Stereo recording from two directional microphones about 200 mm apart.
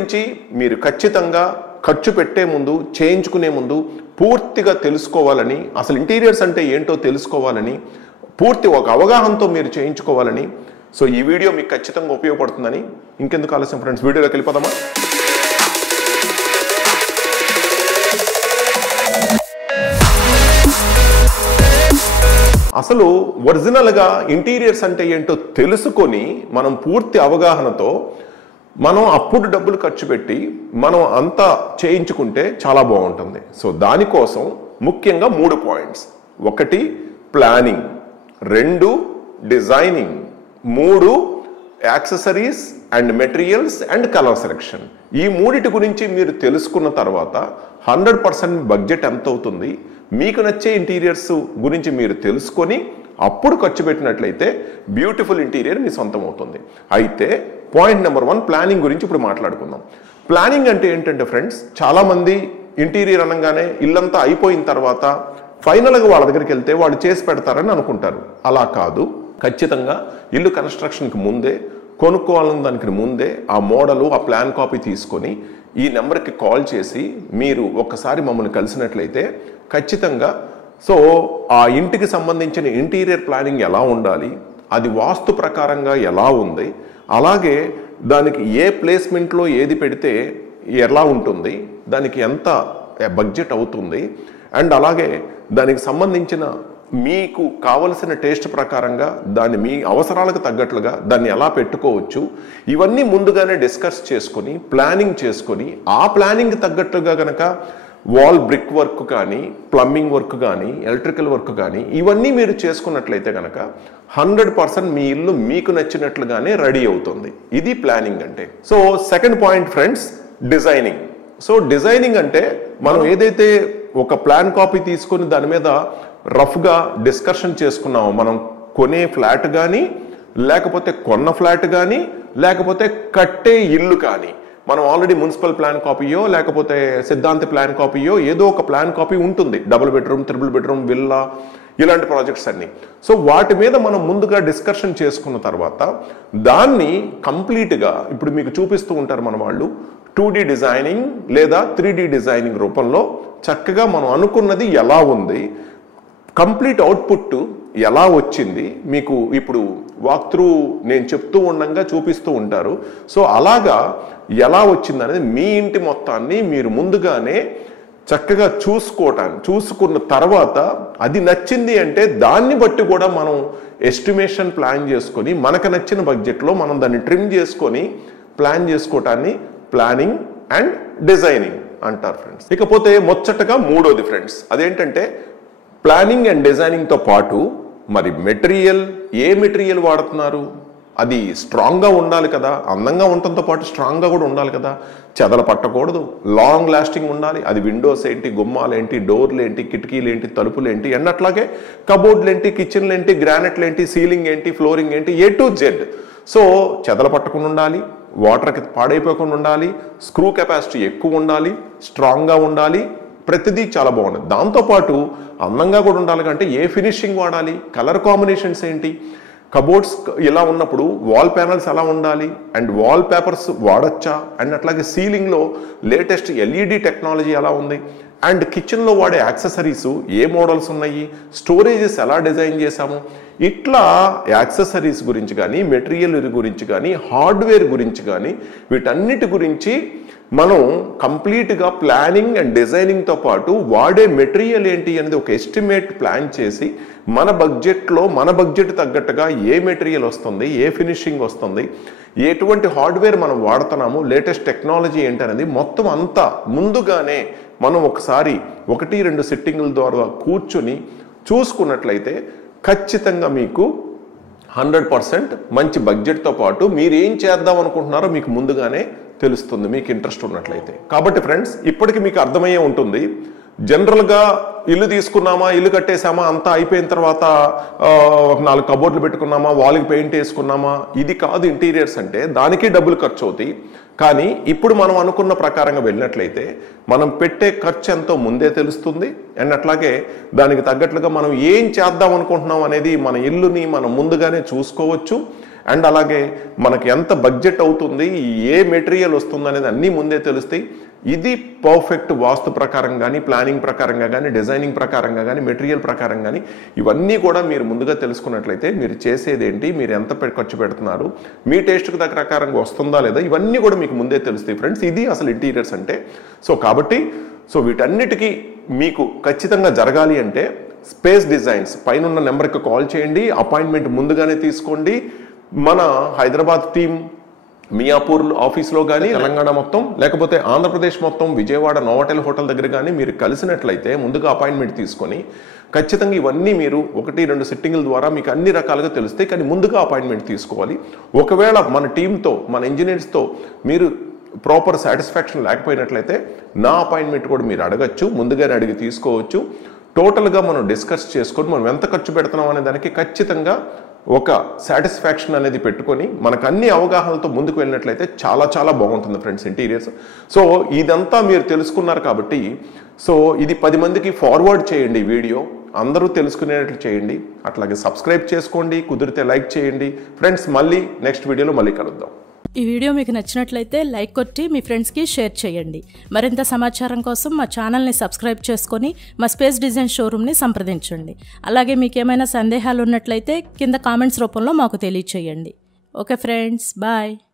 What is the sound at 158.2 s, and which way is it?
A man's voice, 5° left (ahead or behind).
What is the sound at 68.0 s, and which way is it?
A man's voice, 5° left (ahead or behind).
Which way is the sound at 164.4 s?
20° left (ahead or behind).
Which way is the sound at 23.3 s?
5° left (ahead or behind).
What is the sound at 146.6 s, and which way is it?
A man's voice, 5° left (ahead or behind).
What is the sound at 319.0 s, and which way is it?
Speech, 5° left (ahead or behind).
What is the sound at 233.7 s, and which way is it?
Speech, 20° left (ahead or behind).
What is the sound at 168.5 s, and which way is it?
Speech, 5° left (ahead or behind).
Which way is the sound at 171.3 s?
5° left (ahead or behind).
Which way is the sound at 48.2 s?
5° left (ahead or behind).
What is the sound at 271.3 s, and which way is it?
A man's voice, 10° left (ahead or behind).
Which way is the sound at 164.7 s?
5° left (ahead or behind).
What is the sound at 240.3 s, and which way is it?
Speech, 25° left (ahead or behind).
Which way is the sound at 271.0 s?
20° left (ahead or behind).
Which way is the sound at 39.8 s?
5° left (ahead or behind).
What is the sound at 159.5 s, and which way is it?
A man's voice, 5° left (ahead or behind).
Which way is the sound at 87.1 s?
25° left (ahead or behind).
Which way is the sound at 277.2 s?
20° left (ahead or behind).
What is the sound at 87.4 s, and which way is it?
A man's voice, 5° left (ahead or behind).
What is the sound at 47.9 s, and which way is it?
A man's voice, 20° left (ahead or behind).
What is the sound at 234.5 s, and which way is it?
A man's voice, 5° left (ahead or behind).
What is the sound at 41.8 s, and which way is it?
Speech, 5° left (ahead or behind).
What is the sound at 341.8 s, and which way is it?
A man's voice, 5° left (ahead or behind).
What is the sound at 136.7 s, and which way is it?
A man's voice, 5° left (ahead or behind).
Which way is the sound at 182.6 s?
5° left (ahead or behind).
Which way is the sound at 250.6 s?
5° left (ahead or behind).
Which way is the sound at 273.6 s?
5° left (ahead or behind).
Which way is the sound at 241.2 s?
5° left (ahead or behind).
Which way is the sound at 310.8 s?
20° left (ahead or behind).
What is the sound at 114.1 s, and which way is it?
A man's voice, 5° left (ahead or behind).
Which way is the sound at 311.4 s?
5° left (ahead or behind).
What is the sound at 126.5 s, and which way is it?
A man's voice, 10° left (ahead or behind).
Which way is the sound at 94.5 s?
20° left (ahead or behind).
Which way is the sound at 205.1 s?
5° left (ahead or behind).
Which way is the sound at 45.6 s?
5° left (ahead or behind).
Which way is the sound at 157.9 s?
25° left (ahead or behind).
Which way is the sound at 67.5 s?
20° left (ahead or behind).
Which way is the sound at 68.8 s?
10° left (ahead or behind).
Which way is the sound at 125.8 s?
20° left (ahead or behind).